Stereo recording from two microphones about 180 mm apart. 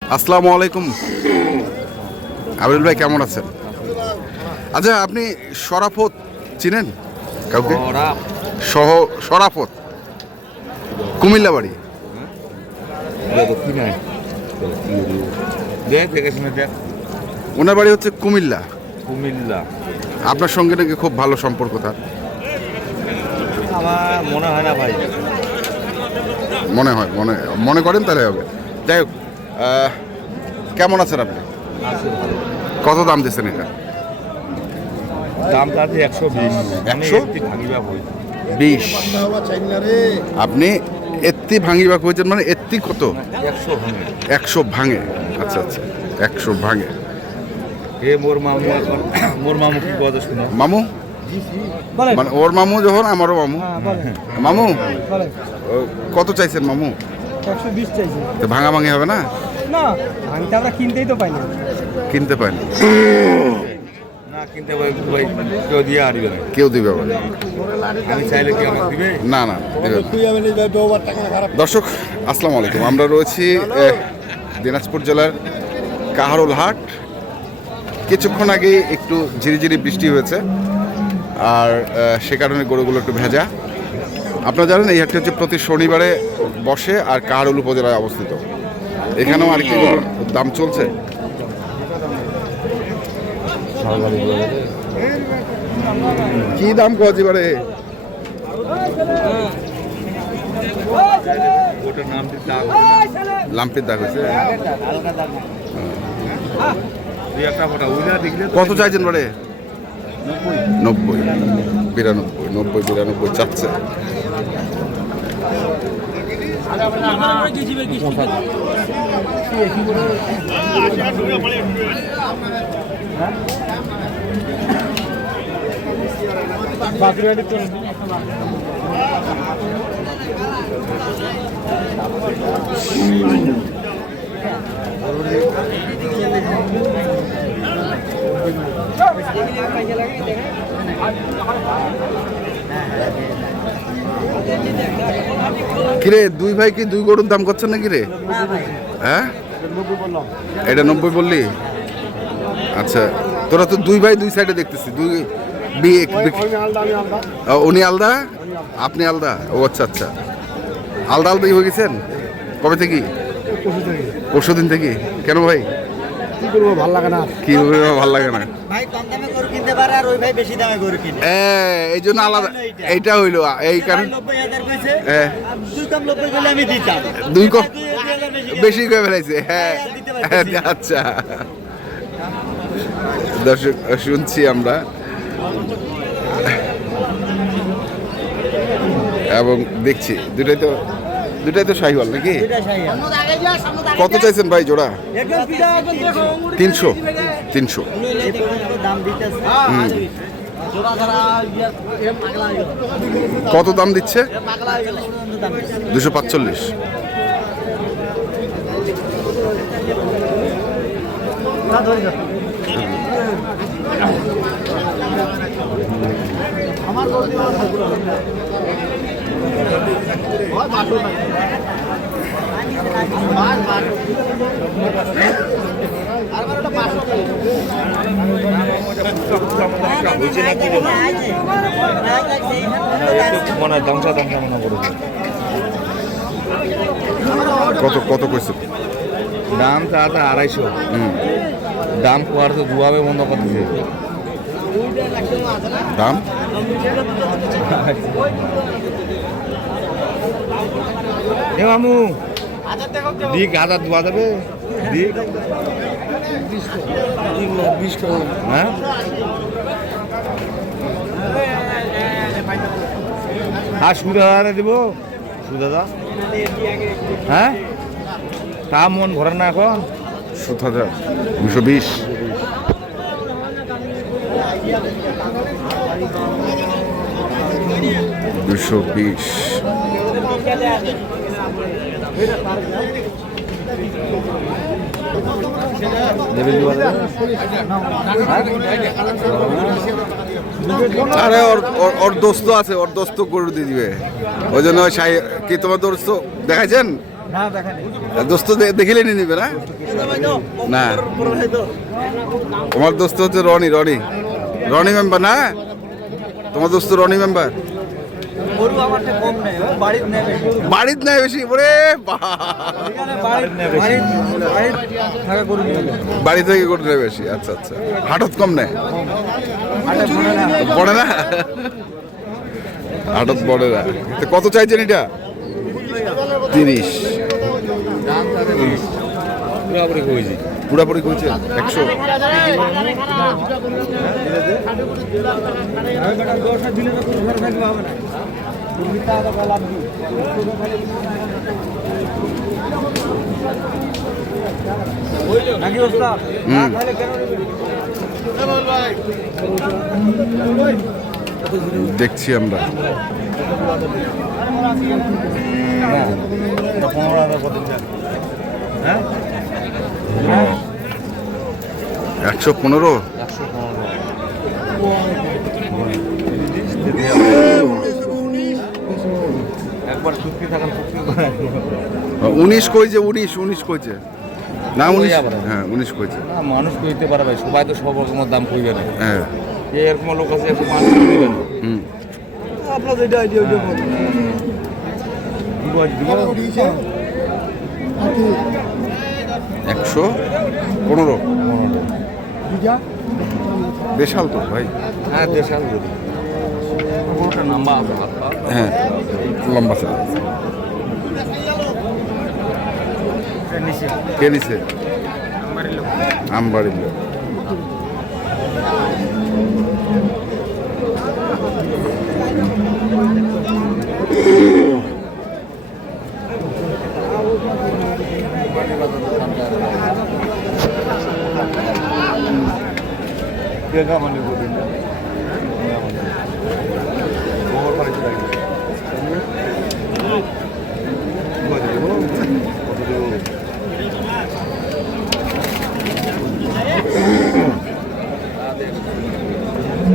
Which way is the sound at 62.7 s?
45° right (ahead or behind).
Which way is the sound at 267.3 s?
60° right (ahead or behind).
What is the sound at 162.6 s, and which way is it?
Speech, centre (ahead or behind).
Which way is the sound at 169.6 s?
40° right (ahead or behind).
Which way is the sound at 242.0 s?
75° right (ahead or behind).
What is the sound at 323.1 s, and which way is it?
Speech, centre (ahead or behind).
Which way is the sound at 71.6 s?
Centre (ahead or behind).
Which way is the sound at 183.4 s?
5° left (ahead or behind).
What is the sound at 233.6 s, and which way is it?
A man's voice, 55° right (ahead or behind).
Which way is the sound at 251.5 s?
65° right (ahead or behind).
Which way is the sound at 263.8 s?
65° right (ahead or behind).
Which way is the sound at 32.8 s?
5° left (ahead or behind).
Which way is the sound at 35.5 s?
70° right (ahead or behind).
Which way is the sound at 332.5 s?
40° right (ahead or behind).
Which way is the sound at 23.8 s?
35° right (ahead or behind).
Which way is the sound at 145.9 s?
5° right (ahead or behind).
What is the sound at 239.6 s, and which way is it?
A man's voice, 80° right.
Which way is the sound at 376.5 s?
75° right (ahead or behind).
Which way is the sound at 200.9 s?
30° left (ahead or behind).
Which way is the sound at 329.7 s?
50° right (ahead or behind).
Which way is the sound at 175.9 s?
40° right (ahead or behind).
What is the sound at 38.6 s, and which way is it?
A man's voice, 5° right (ahead or behind).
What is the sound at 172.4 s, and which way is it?
Speech, centre (ahead or behind).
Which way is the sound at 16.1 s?
80° right.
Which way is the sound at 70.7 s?
45° left (ahead or behind).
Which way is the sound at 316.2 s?
Centre (ahead or behind).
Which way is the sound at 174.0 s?
85° right.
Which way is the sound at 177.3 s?
Centre (ahead or behind).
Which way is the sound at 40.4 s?
Centre (ahead or behind).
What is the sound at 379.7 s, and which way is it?
A man's voice, 45° right (ahead or behind).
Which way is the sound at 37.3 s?
85° right.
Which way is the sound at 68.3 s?
75° right (ahead or behind).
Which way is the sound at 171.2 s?
10° left (ahead or behind).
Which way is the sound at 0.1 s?
Centre (ahead or behind).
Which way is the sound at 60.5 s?
40° right (ahead or behind).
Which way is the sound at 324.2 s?
Centre (ahead or behind).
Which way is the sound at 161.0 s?
Centre (ahead or behind).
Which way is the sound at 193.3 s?
30° left (ahead or behind).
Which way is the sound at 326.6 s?
Centre (ahead or behind).